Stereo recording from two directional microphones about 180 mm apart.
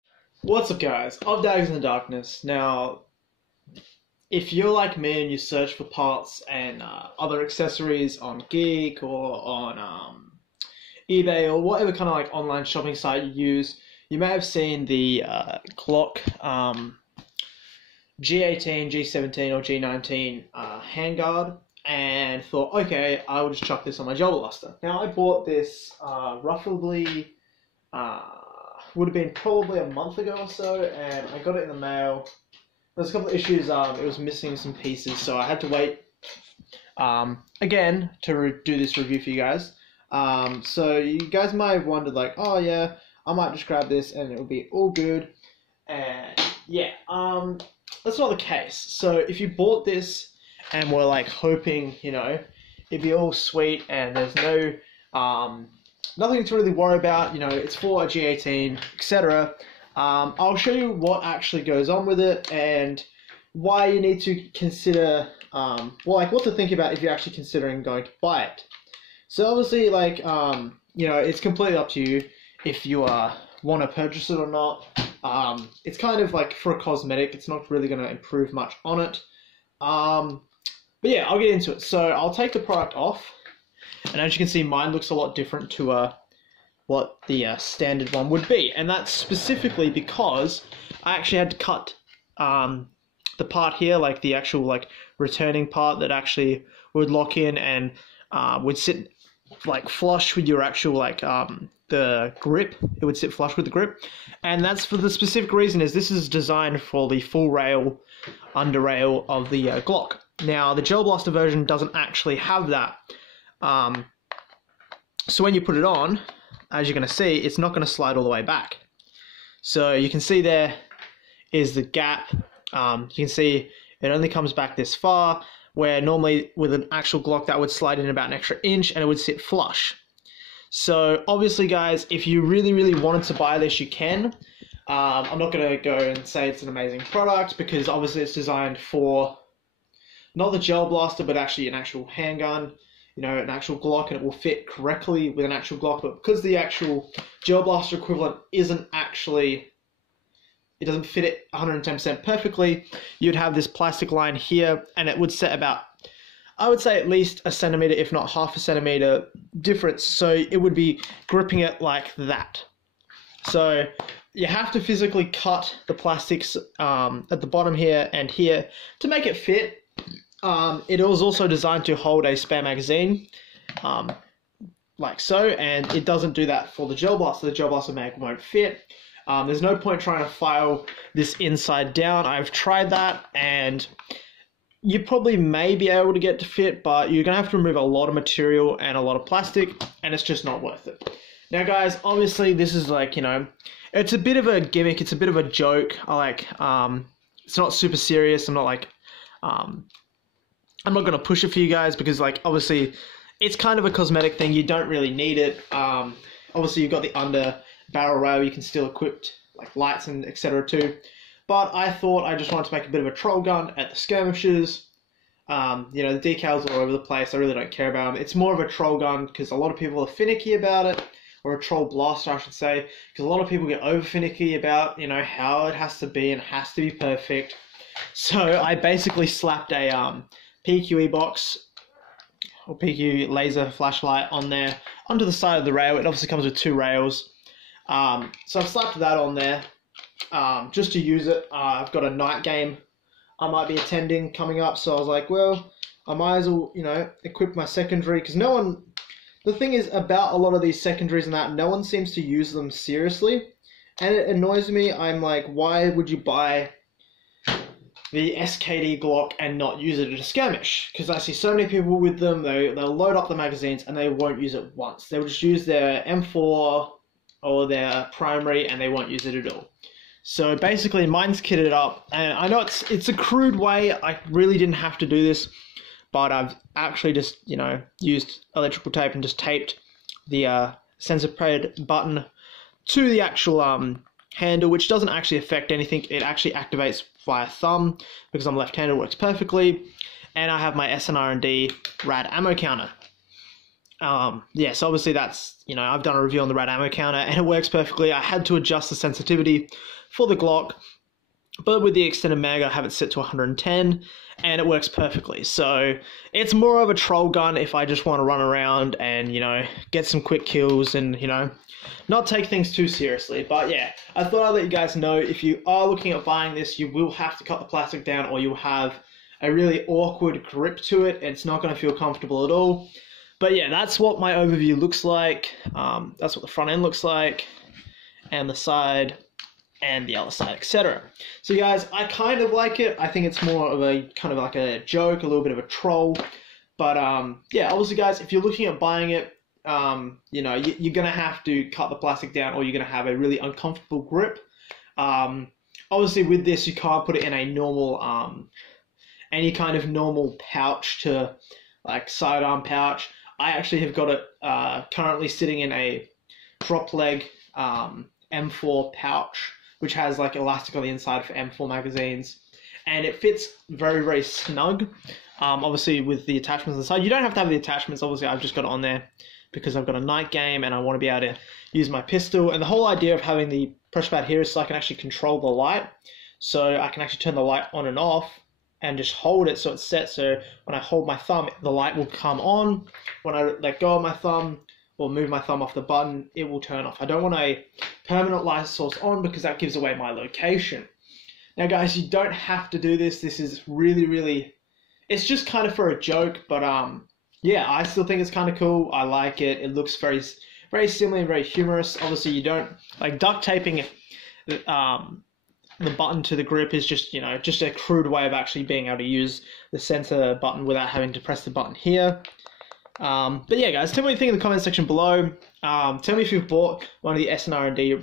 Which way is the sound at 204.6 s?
40° left (ahead or behind).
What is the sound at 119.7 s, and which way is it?
Speech, 45° left (ahead or behind).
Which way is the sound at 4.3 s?
25° left (ahead or behind).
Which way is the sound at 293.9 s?
40° left (ahead or behind).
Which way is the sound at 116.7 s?
50° left (ahead or behind).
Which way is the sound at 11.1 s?
30° left (ahead or behind).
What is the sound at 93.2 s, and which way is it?
Speech, 40° left (ahead or behind).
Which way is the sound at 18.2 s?
25° left (ahead or behind).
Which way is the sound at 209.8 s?
40° left (ahead or behind).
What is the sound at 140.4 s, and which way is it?
Speech, 35° left (ahead or behind).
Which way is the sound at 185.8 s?
35° left (ahead or behind).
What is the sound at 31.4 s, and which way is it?
Speech, 45° left (ahead or behind).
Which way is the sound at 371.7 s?
40° left (ahead or behind).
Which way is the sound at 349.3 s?
40° left (ahead or behind).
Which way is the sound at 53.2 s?
10° left (ahead or behind).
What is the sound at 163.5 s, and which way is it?
Speech, 40° left (ahead or behind).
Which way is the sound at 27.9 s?
25° left (ahead or behind).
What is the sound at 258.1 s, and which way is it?
Speech, 40° left (ahead or behind).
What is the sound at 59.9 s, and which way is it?
Speech, 70° left (ahead or behind).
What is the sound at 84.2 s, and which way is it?
Speech, 45° left (ahead or behind).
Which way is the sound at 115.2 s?
45° left (ahead or behind).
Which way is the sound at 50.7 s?
50° left (ahead or behind).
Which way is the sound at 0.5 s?
25° left (ahead or behind).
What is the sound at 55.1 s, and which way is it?
Speech, 25° left (ahead or behind).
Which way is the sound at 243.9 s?
45° left (ahead or behind).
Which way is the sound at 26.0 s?
45° left (ahead or behind).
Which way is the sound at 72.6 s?
60° left (ahead or behind).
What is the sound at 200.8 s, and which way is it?
Speech, 65° left (ahead or behind).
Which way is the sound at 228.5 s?
50° left (ahead or behind).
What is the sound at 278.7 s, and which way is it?
Speech, 30° left (ahead or behind).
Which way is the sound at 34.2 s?
50° left (ahead or behind).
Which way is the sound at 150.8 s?
40° left (ahead or behind).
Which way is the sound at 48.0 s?
35° left (ahead or behind).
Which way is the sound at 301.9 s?
40° left (ahead or behind).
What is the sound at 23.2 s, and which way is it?
Speech, 25° left (ahead or behind).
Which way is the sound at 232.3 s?
30° left (ahead or behind).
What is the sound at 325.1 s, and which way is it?
Speech, 40° left (ahead or behind).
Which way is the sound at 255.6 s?
45° left (ahead or behind).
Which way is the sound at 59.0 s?
55° left (ahead or behind).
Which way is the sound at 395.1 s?
40° left (ahead or behind).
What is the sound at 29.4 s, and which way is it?
Speech, 45° left (ahead or behind).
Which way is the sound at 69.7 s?
45° left (ahead or behind).